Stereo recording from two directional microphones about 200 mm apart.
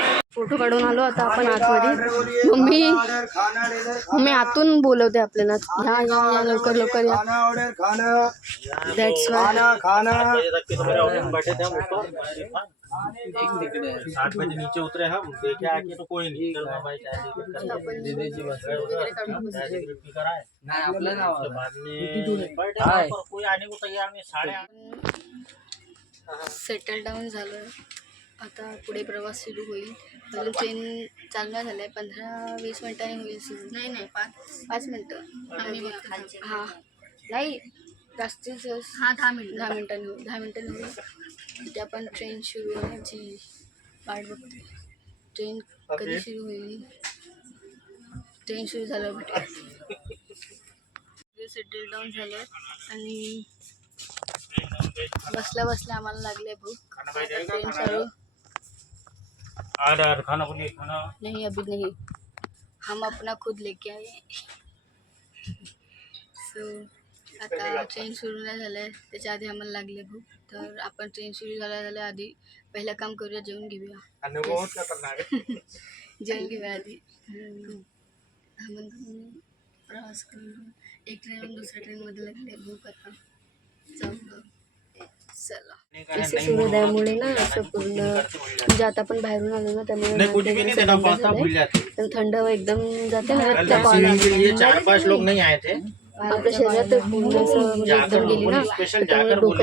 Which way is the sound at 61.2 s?
25° left (ahead or behind).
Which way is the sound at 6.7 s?
5° left (ahead or behind).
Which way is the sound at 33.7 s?
25° left (ahead or behind).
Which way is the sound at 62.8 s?
5° left (ahead or behind).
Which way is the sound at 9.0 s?
15° left (ahead or behind).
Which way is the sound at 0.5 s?
5° right (ahead or behind).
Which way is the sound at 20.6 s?
45° left (ahead or behind).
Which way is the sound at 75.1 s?
Centre (ahead or behind).